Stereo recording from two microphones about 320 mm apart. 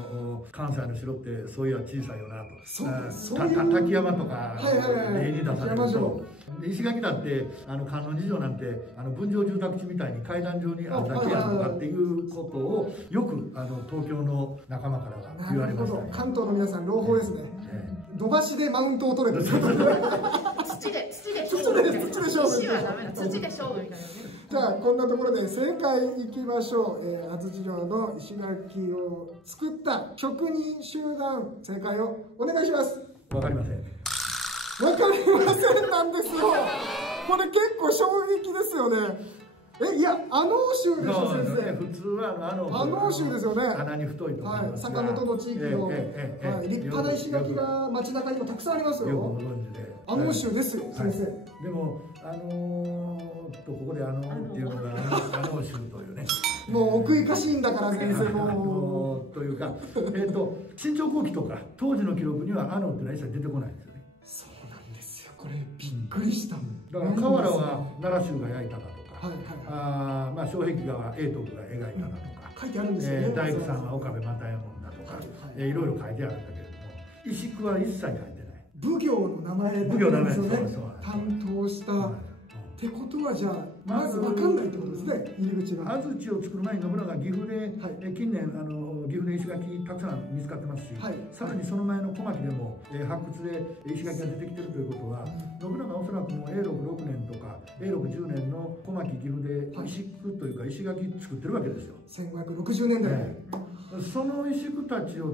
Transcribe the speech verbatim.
関西の城ってそういや小さいよなと。そう滝山とか例に出されると、石垣だってあの観音寺城なんてあの分譲住宅地みたいに階段上にあるだけやとかっていうことをよくあの東京の仲間からは言われましたね。関東の皆さん朗報ですね。土橋でマウントを取れる。土で土で土で勝負。土はダメだ。土で勝負みたいなね。じゃあこんなところで正解いきましょう。えー、安土城の石垣を作った職人集団、正解をお願いします。わかりません。わかりませんなんですよ。これ結構衝撃ですよね。え、いや、あの州でしょ、先生。普通はあの、あの州ですよね。鼻に太いと。はい、坂本の地域の、立派な石垣が街中にもたくさんありますよ。よくご存知で。あの州ですよ、先生。でも、あのー、と、ここであのーっていうのが、あの州というね。もう奥ゆかしいんだから、先生も。というか、えっと、新朝後期とか、当時の記録にはあのっていうのは一切出てこないんですよね。そうなんですよ。これ、びっくりしたもん。だから、瓦は奈良州が焼いただと。あまあ障壁画は永徳が描いただとか書いてあるんですよね。大工さんは岡部又右衛門だとかいろいろ書いてあるんだけれども、石工は一切書いてない。奉行の名前なんですよね。担当したってことはじゃあまず分かんないってことですね、入り口が。安土を作る前に信長が岐阜で近年あの岐阜で石垣たくさん見つかってますし、さらにその前の小牧でも発掘で石垣が出てきてるということは、信長はおそらくもう永禄ろくねんとか永禄じゅうねんの小牧岐阜で石工というか石垣作ってるわけですよ。せんごひゃくろくじゅうねんだい。その石工たちを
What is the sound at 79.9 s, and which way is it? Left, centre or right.
A man's voice, centre.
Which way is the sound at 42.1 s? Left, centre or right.
Centre.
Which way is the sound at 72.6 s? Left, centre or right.
Centre.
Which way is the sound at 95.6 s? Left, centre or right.
Centre.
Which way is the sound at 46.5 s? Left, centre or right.
Centre.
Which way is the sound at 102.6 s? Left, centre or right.
Centre.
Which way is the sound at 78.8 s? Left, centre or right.
Centre.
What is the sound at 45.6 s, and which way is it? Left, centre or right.
A man's voice, centre.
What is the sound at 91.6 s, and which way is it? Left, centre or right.
Speech, centre.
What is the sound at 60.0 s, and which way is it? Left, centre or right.
Speech, centre.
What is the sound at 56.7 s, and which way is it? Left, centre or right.
A man's voice, centre.